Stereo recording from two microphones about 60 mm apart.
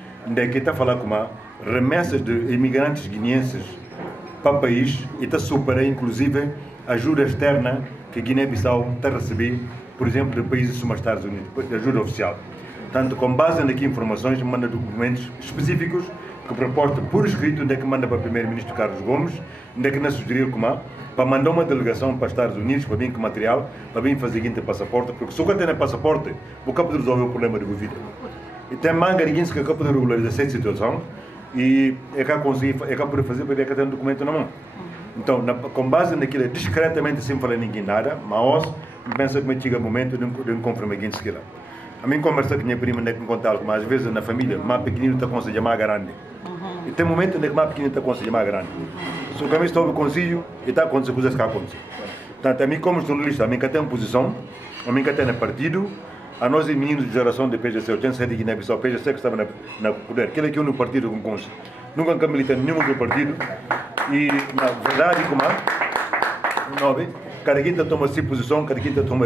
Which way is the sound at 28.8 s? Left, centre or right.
Centre.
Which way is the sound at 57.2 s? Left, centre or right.
Left.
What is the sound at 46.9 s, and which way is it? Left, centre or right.
A man's voice, centre.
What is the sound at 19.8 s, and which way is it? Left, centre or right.
A man's voice, left.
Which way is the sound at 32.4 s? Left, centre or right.
Left.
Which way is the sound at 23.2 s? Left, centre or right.
Centre.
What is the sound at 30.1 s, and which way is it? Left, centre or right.
Speech, centre.